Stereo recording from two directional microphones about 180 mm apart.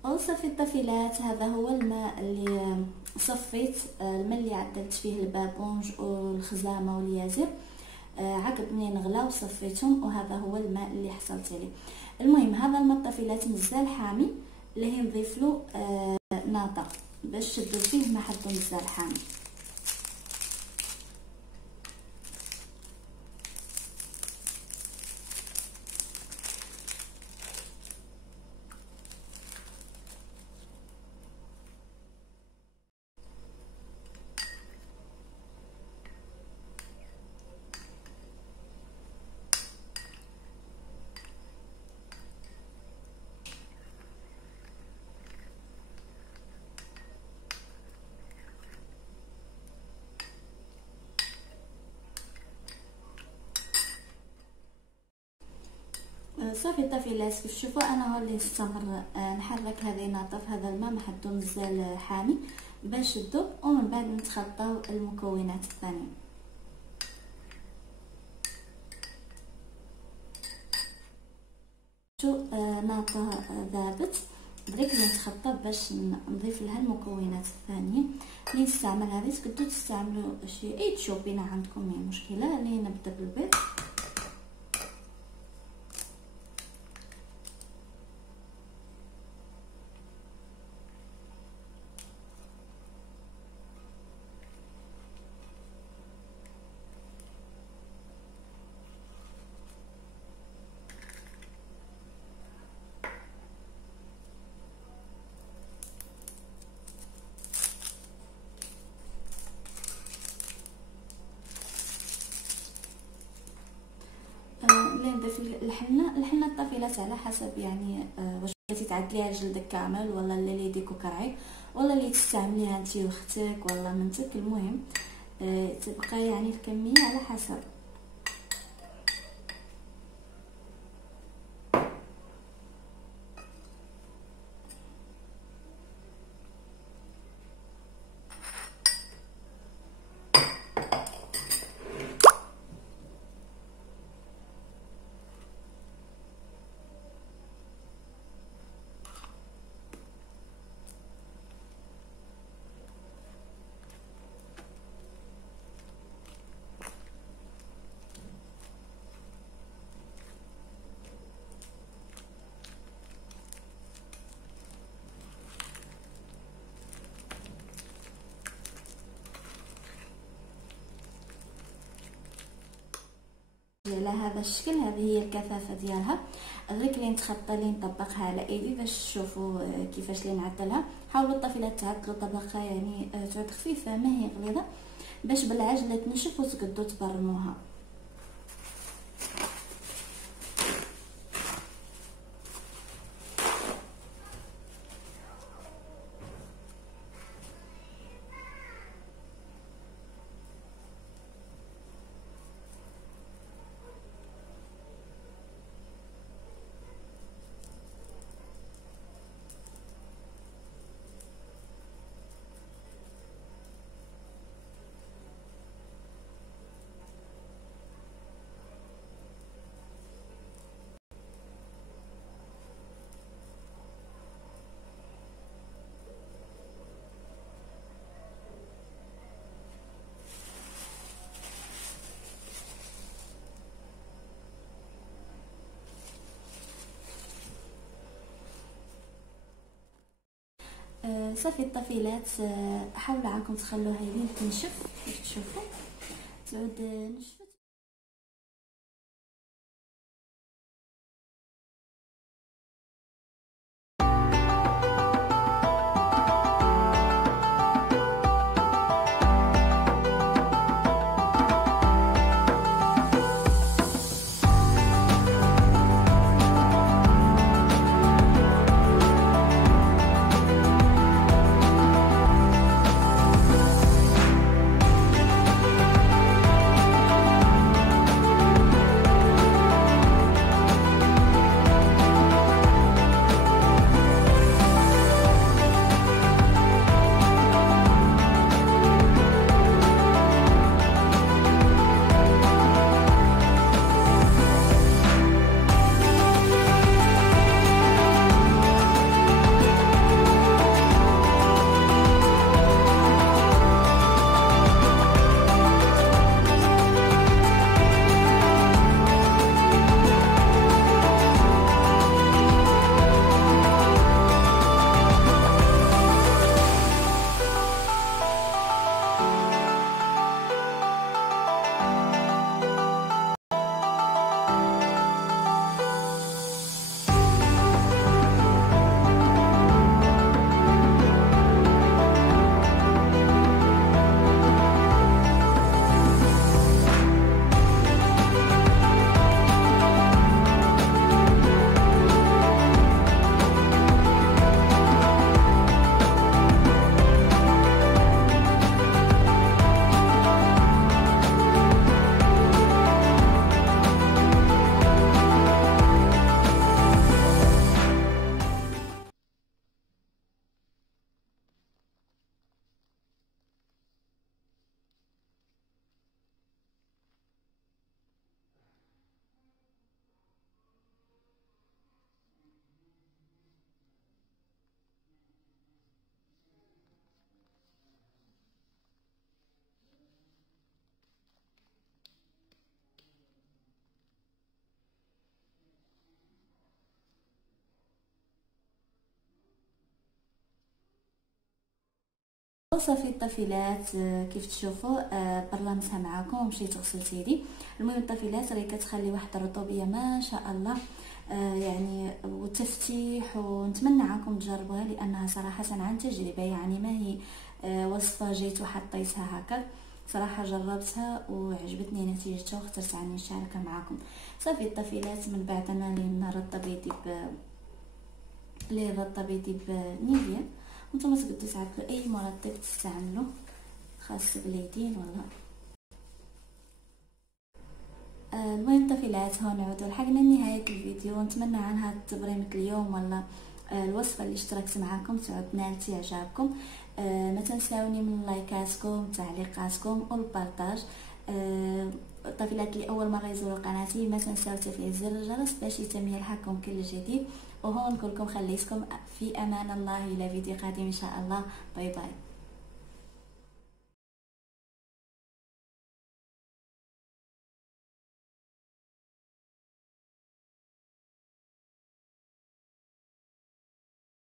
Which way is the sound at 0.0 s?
30° right (ahead or behind).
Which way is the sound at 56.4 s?
30° right (ahead or behind).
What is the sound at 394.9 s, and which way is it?
A woman's voice, 25° right (ahead or behind).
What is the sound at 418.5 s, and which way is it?
Speech, 30° right (ahead or behind).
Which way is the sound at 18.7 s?
25° right (ahead or behind).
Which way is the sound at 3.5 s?
30° right (ahead or behind).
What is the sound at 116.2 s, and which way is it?
A woman's voice, 30° right (ahead or behind).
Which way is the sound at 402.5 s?
25° right (ahead or behind).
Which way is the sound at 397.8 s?
25° right (ahead or behind).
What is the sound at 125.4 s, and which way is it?
A woman's voice, 30° right (ahead or behind).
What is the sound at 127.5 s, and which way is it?
Cutlery, 25° right (ahead or behind).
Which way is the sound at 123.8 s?
30° right (ahead or behind).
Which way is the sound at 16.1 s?
30° right (ahead or behind).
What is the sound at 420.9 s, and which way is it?
Speech, 35° right (ahead or behind).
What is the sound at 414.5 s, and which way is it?
A woman's voice, 30° right (ahead or behind).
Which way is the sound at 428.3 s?
25° right (ahead or behind).